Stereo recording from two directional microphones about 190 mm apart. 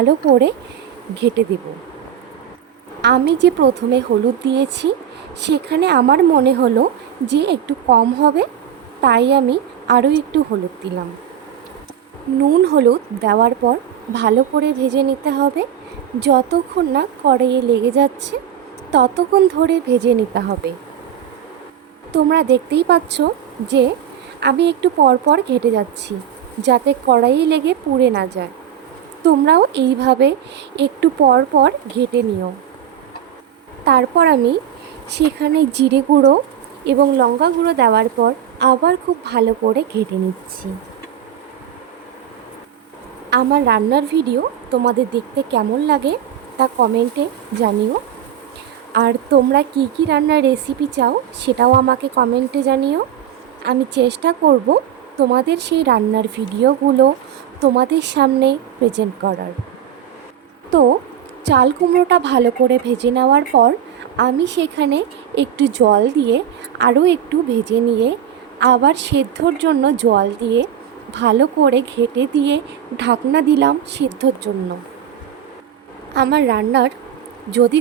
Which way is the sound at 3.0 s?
65° right (ahead or behind).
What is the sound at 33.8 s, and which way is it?
A woman's voice, 60° right (ahead or behind).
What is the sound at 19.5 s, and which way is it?
A woman's voice, 65° right (ahead or behind).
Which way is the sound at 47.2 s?
65° right (ahead or behind).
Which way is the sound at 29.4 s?
65° right (ahead or behind).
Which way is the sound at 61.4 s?
65° right (ahead or behind).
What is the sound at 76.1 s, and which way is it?
Speech, 60° right (ahead or behind).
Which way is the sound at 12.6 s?
60° right (ahead or behind).